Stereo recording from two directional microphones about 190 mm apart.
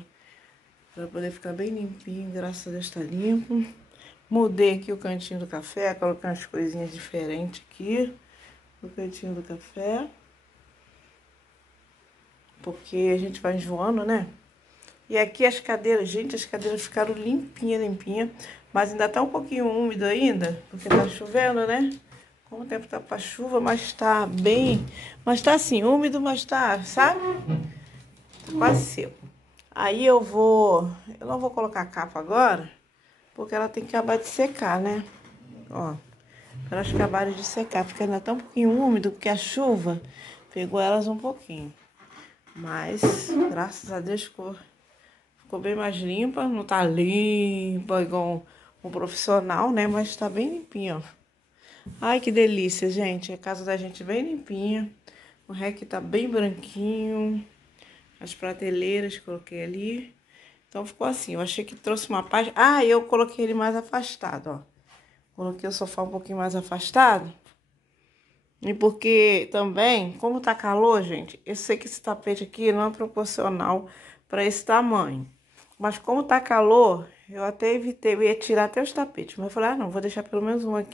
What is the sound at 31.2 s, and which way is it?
Speech, 5° right (ahead or behind).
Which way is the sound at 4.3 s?
Centre (ahead or behind).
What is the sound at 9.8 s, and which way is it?
Speech, 10° left (ahead or behind).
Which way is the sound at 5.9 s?
15° left (ahead or behind).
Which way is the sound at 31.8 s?
15° right (ahead or behind).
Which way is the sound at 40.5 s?
20° right (ahead or behind).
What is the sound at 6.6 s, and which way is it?
A woman's voice, 5° right (ahead or behind).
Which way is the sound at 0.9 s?
Centre (ahead or behind).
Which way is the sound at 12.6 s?
5° right (ahead or behind).